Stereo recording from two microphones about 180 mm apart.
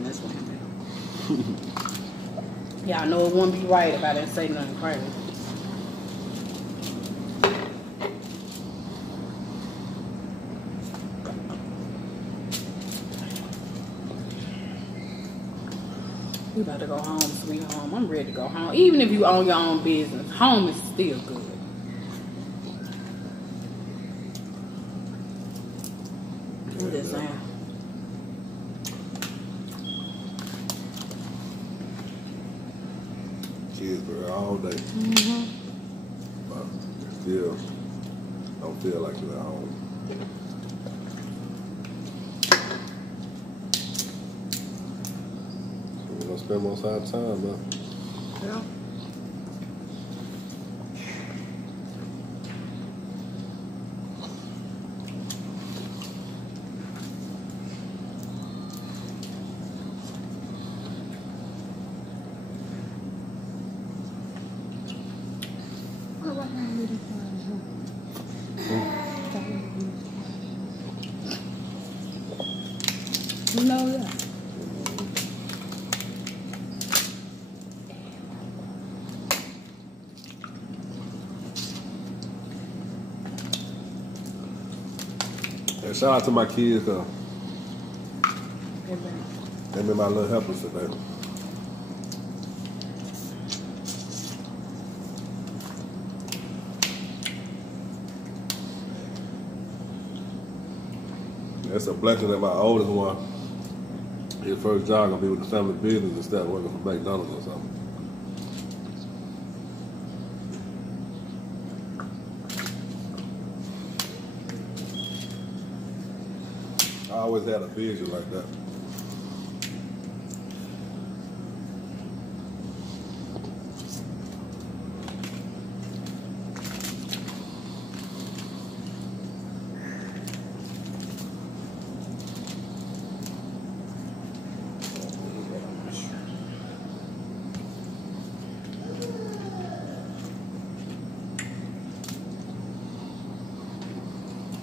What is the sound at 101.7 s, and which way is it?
A man's voice, 15° right (ahead or behind).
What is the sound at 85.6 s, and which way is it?
Speech, 15° right (ahead or behind).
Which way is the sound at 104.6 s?
15° right (ahead or behind).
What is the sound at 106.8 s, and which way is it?
A man's voice, 20° right (ahead or behind).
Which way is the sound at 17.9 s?
10° left (ahead or behind).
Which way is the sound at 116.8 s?
20° right (ahead or behind).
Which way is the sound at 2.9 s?
10° left (ahead or behind).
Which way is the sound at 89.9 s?
15° right (ahead or behind).